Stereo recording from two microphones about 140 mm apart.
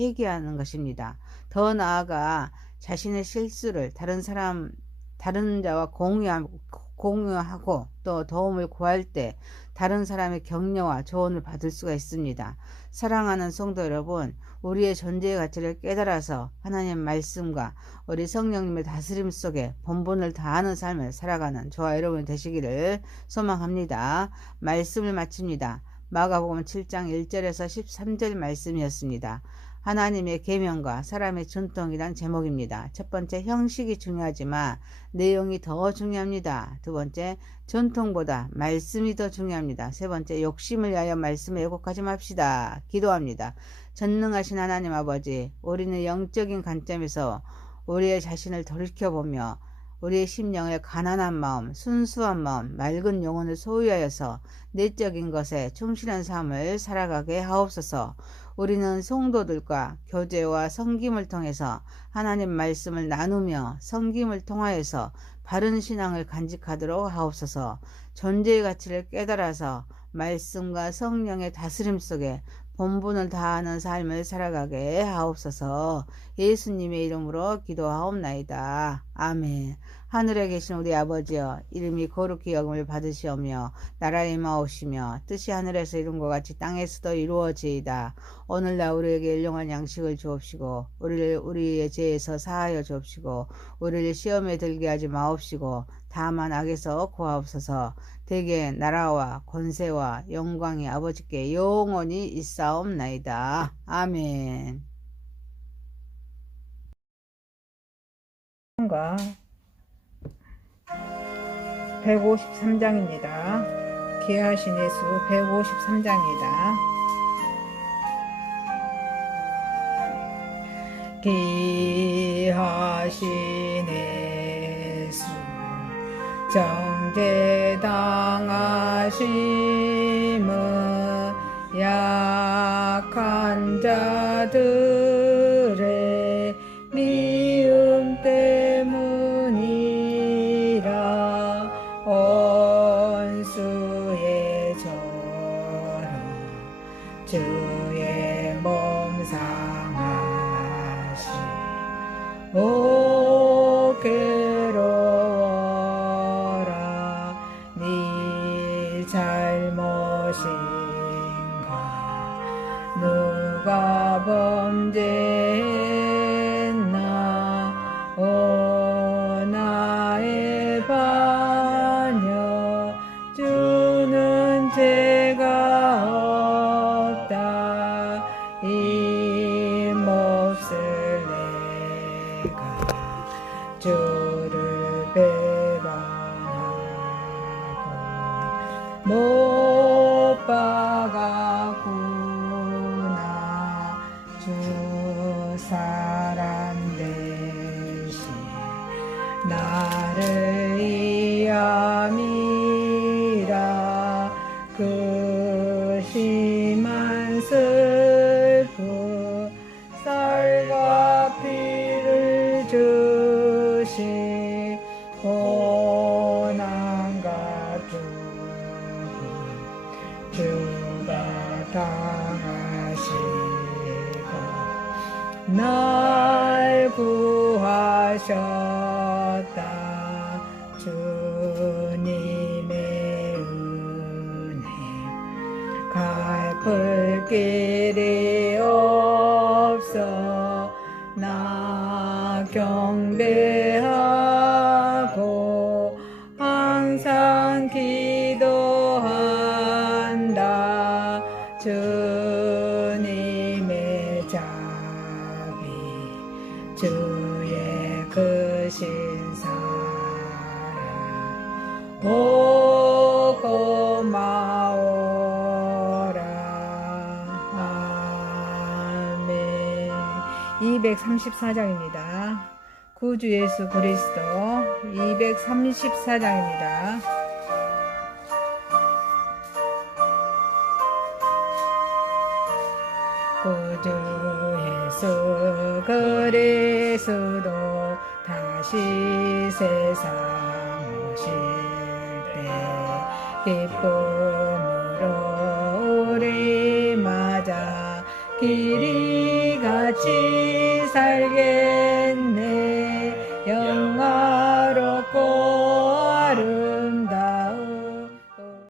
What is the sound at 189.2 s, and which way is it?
Music, 30° right (ahead or behind).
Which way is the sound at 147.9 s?
10° left (ahead or behind).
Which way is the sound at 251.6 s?
5° left (ahead or behind).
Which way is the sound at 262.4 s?
15° right (ahead or behind).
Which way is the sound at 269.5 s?
35° right (ahead or behind).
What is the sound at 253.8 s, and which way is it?
Music, 10° left (ahead or behind).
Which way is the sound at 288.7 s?
10° left (ahead or behind).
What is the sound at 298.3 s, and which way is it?
Music, 10° left (ahead or behind).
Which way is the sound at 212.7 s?
10° left (ahead or behind).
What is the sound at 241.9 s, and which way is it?
Mantra, 10° left (ahead or behind).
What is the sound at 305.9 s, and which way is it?
Music, 10° left (ahead or behind).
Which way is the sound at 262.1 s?
25° right (ahead or behind).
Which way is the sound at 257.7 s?
10° left (ahead or behind).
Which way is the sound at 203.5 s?
10° left (ahead or behind).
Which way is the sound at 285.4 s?
10° left (ahead or behind).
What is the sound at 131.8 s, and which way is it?
Mantra, 10° left (ahead or behind).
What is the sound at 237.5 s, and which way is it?
Music, 10° left (ahead or behind).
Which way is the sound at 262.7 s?
10° left (ahead or behind).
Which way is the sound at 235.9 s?
10° left (ahead or behind).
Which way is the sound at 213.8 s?
5° left (ahead or behind).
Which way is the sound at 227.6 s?
10° left (ahead or behind).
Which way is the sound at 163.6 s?
10° left (ahead or behind).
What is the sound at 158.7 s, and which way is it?
Music, 10° left (ahead or behind).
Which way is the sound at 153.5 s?
10° left (ahead or behind).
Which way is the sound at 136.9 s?
15° left (ahead or behind).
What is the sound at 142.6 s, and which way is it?
Music, 10° left (ahead or behind).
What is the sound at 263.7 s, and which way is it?
Mantra, 10° left (ahead or behind).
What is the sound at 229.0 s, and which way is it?
Music, 10° left (ahead or behind).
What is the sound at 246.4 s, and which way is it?
Music, 10° left (ahead or behind).